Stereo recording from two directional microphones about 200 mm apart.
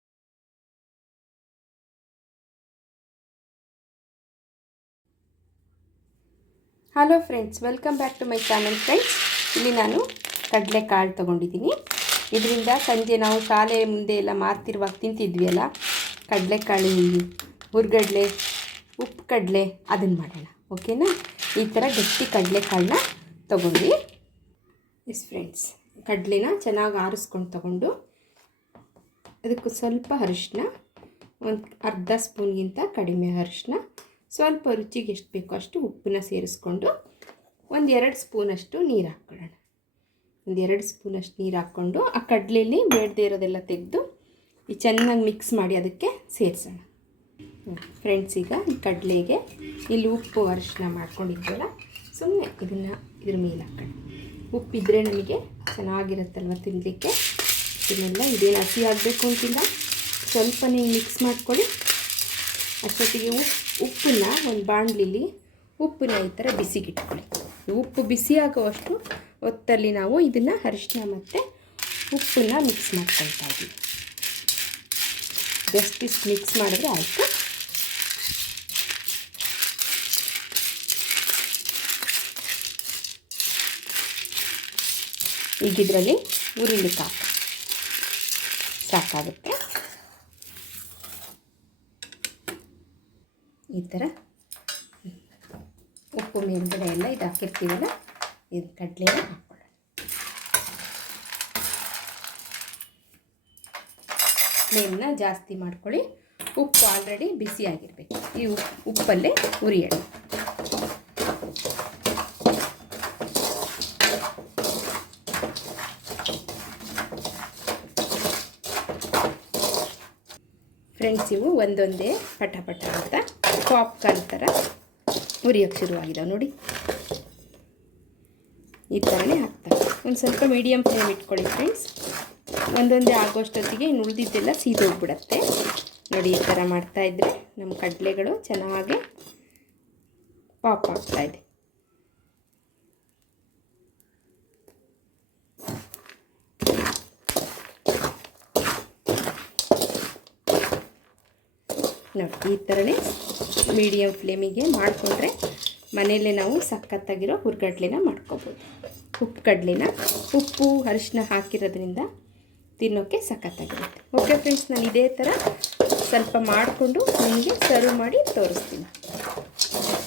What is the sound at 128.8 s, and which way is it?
Speech, 40° left (ahead or behind).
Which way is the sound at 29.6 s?
40° left (ahead or behind).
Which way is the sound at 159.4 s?
45° left (ahead or behind).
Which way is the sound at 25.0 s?
15° left (ahead or behind).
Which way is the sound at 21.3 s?
15° left (ahead or behind).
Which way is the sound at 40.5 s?
35° left (ahead or behind).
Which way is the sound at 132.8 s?
40° left (ahead or behind).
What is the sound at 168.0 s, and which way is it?
Speech, 45° left (ahead or behind).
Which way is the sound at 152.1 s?
45° left (ahead or behind).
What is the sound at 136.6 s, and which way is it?
Speech, 40° left (ahead or behind).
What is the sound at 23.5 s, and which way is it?
A woman's voice, 15° left (ahead or behind).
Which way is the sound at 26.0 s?
40° left (ahead or behind).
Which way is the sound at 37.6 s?
40° left (ahead or behind).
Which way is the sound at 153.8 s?
50° left (ahead or behind).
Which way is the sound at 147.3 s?
25° right (ahead or behind).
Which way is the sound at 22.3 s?
5° left (ahead or behind).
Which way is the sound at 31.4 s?
40° left (ahead or behind).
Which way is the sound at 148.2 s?
10° right (ahead or behind).